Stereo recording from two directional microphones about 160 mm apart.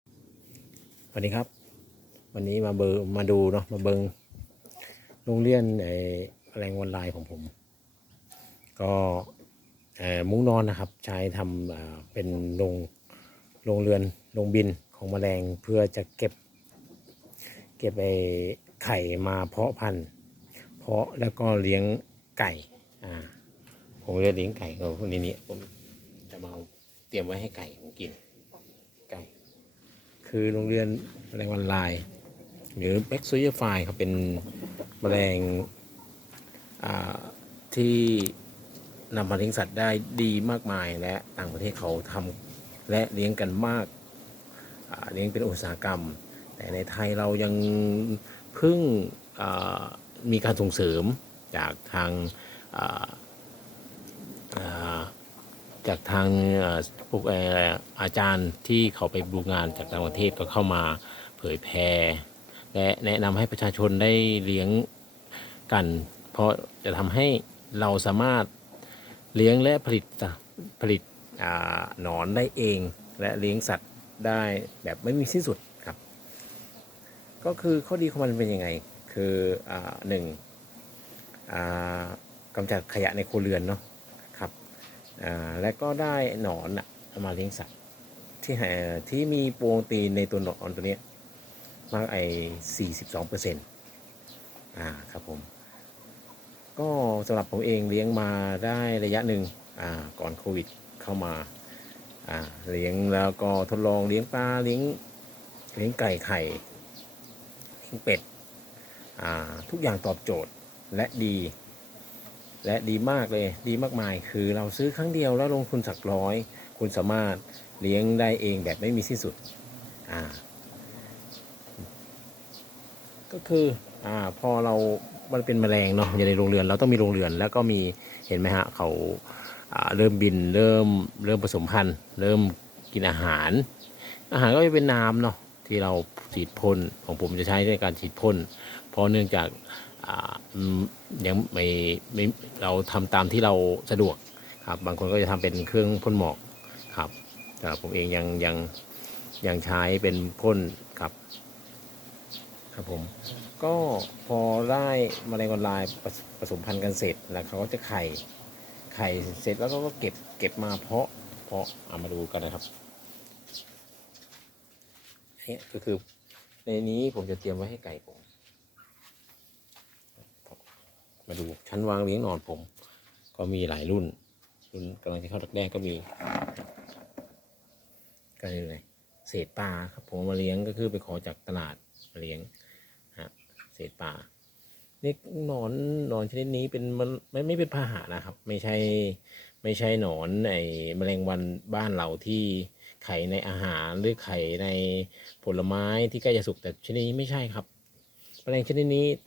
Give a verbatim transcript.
สวัสดีครับวันนี้มาเบอร์มาดูเนาะมาเบิงโรงเรียนไอ้แรงวันลายของผมก็มุ้งนอนนะครับใช้ทำเป็นโรงโรงเรือนโรงบินของแมลงเพื่อจะเก็บเก็บไอ้ไข่มาเพาะพันธุ์เพาะแล้วก็เลี้ยงไก่อ่าผมจะเลี้ยงไก่ก็พวกนี้นี่ผมจะมาเตรียมไว้ให้ไก่ผมกินไก่คือโรงเรือนแมลงวันลายหรือแบ็กซูเยอร์ไฟเขาเป็นแมลงที่นำมาเลี้ยงสัตว์ได้ดีมากมายและต่างประเทศเขาทำและเลี้ยงกันมากเลี้ยงเป็นอุตสาหกรรมแต่ในไทยเรายังเพิ่งมีการส่งเสริมจากทางจากทางพวกอาจารย์ที่เขาไปดูงานจากต่างประเทศก็เข้ามาเผยแพร่และแนะนำให้ประชาชนได้เลี้ยงกันเพราะจะทำให้เราสามารถเลี้ยงและผลิตผลิตหนอนได้เองและเลี้ยงสัตว์ได้แบบไม่มีสิ้นสุดครับก็คือข้อดีของมันเป็นยังไงคืออ่าหนึ่งอ่ากำจัดขยะในครัวเรือนเนาะครับอ่าและก็ได้หนอนอ่ะมาเลี้ยงสัตว์ที่ที่มีโปรตีนในตัวหนอนตัวนี้มากไอ้สี่สิบสองเปอร์เซ็นต์อ่าครับผมก็สำหรับผมเองเลี้ยงมาได้ระยะหนึ่งอ่าก่อนโควิดเข้ามาอ่าเลี้ยงแล้วก็ทดลองเลี้ยงปลาเลี้ยงเลี้ยงไก่ไข่เลี้ยงเป็ดอ่าทุกอย่างตอบโจทย์และดีและดีมากเลยดีมากมายคือเราซื้อครั้งเดียวแล้วลงทุนสักร้อยคุณสามารถเลี้ยงได้เองแบบไม่มีสิ้นสุดอ่าก็คืออ่าพอเรามันเป็นแมลงเนาะอยู่ในโรงเรือนเราต้องมีโรงเรือนแล้วก็มีเห็นไหมฮะเขาเริ่มบินเริ่มเริ่มผสมพันธุ์เริ่มกินอาหารอาหารก็จะเป็นน้ำเนาะที่เราฉีดพ่นของผมจะใช้ในการฉีดพ่นเพราะเนื่องจากยังไม่ไม่เราทำตามที่เราสะดวกครับบางคนก็จะทำเป็นเครื่องพ่นหมอกครับแต่ผมเองยังยังยังใช้เป็นพ่นครับครับผมก็พอได้แมลงวันลายผสมพันธุ์กันเสร็จแล้วเขาก็จะไข่ไข่เสร็จแล้วก็เก็บเก็บมาเพาะเพาะเอามาดูกันนะครับนี่ก็คือในนี้ผมจะเตรียมไว้ให้ไก่ผมมาดูชั้นวางเลี้ยงนอนผมก็มีหลายรุ่นรุ่นกำลังจะเข้าแรกๆก็มีก็เลยเศษปลาครับผมมาเลี้ยงก็คือไปขอจากตลาดมาเลี้ยงฮะเศษปลานี่หนอนหนอนชนิดนี้เป็นมันไม่ไม่เป็นพาหะนะครับไม่ใช่ไม่ใช่หนอนในแมลงวันบ้านเราที่ไข่ในอาหารหรือไข่ในผลไม้ที่ใกล้จะสุกแต่ชนิดนี้ไม่ใช่ครับแมลงชนิดนี้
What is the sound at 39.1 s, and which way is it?
Speech, 10° left (ahead or behind).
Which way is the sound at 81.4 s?
15° left (ahead or behind).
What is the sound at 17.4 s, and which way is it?
Speech, 15° left (ahead or behind).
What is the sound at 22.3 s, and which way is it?
Speech, 15° left (ahead or behind).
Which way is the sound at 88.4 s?
15° left (ahead or behind).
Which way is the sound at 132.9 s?
25° left (ahead or behind).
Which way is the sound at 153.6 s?
20° left (ahead or behind).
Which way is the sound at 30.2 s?
15° left (ahead or behind).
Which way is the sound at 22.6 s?
25° left (ahead or behind).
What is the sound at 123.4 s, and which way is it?
Speech, 30° left (ahead or behind).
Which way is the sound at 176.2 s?
15° left (ahead or behind).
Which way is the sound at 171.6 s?
15° left (ahead or behind).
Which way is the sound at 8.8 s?
15° left (ahead or behind).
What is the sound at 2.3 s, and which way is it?
Speech, 15° left (ahead or behind).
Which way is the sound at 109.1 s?
15° left (ahead or behind).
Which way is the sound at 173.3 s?
40° left (ahead or behind).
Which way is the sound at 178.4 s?
15° left (ahead or behind).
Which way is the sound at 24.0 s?
10° right (ahead or behind).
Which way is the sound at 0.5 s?
15° left (ahead or behind).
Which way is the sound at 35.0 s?
15° left (ahead or behind).